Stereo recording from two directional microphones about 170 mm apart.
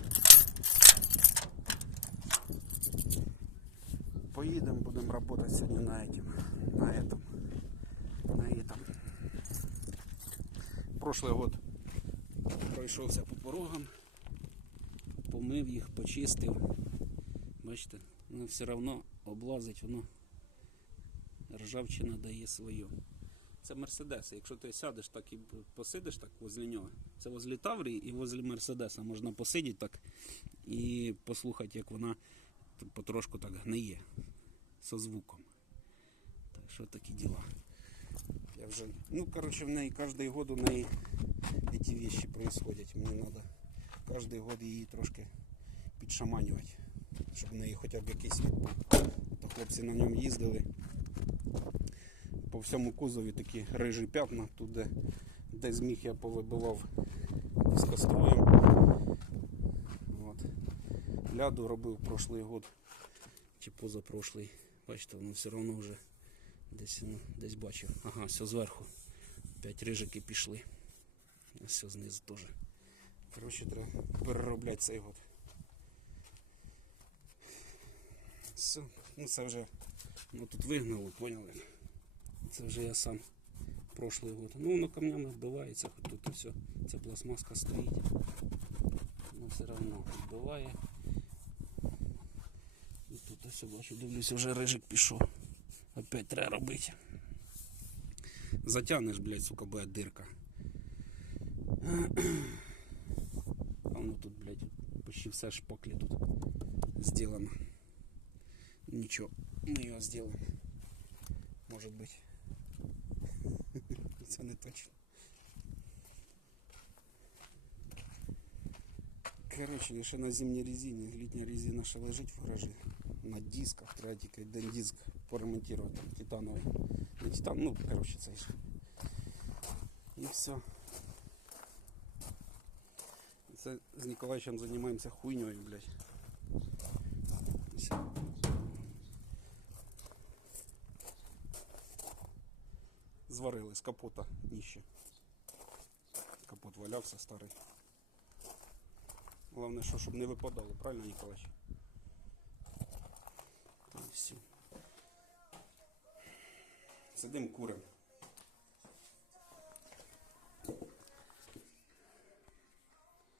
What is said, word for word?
Поїдемо, будемо працювати сьогодні на этом, на этом, на этом. Прошлый год пройшовся по порогам, помив їх, почистив. Бачите, але все одно облазить воно, ржавчина дає свою. Це Мерседеси, якщо ти сядеш так і посидиш так возле нього, це возле Таврії і возле Мерседеса можна посидіти так і послухати, як вона потрошку так гниє со звуком. Так що такі діла. Я вже, ну короче, в неї кожен год у неї ці вещи происходять. Мені треба кожен год її трошки підшаманювати, щоб в неї хоча б якийсь від був. То хлопці на ньому їздили. По всьому кузові такі рижі п'ятна, тут де, де зміг я повибивав дискостроєм. От. Ляду робив прошлий год чи позапрошлий. Бачите, воно все одно вже десь, ну, десь бачив. Ага, все зверху. П'ять рижики пішли. А все знизу теж. Коротше, треба переробляти цей год. Все. Ну це вже, ну тут вигнало, поняли? Це вже я сам прошлий год. Ну воно камнями вбивається, хоч тут все, ця пластмаска стоїть. Ну все одно вбиває. І тут все бачу, дивлюся, вже рижик пішов. Опять треба робити. Затягнеш, блядь, сука, буде дирка. А воно тут, блядь, почти все шпаклі тут зроблено. Нічого, ми його зробимо. Може бути. Це не точно. Короче, ще на зимній резині. Літня резина ще лежить в гаражі. На дисках. Треба тільки один диск поремонтувати. Там титановий. Не титан, ну, короче, це ж. І все. Це з Ніколаєвичем займаємося хуйньою, блядь. Все. Зварили з капота дніще. Капот валявся старий. Головне, що, щоб не випадало, правильно, Ніколаєвич? Так, все. Сидимо, куримо.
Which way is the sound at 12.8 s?
50° right (ahead or behind).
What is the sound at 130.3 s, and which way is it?
A man's voice, 45° right (ahead or behind).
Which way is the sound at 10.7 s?
20° right (ahead or behind).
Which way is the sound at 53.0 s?
55° right (ahead or behind).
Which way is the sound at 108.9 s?
65° right (ahead or behind).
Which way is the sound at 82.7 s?
65° right (ahead or behind).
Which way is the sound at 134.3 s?
50° right (ahead or behind).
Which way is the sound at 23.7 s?
30° right (ahead or behind).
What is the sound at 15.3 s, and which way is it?
Speech, 45° right (ahead or behind).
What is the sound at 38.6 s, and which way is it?
Speech, 45° right (ahead or behind).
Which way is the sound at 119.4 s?
50° right (ahead or behind).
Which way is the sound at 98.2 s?
60° right (ahead or behind).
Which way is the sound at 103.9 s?
45° right (ahead or behind).